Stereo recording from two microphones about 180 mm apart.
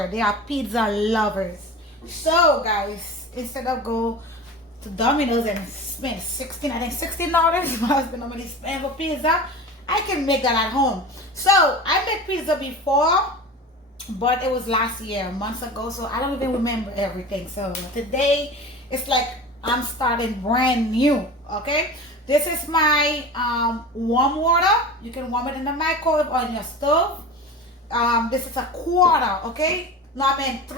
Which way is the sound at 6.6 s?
15° left (ahead or behind).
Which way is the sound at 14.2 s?
30° left (ahead or behind).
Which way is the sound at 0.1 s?
Centre (ahead or behind).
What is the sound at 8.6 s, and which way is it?
A woman's voice, 30° left (ahead or behind).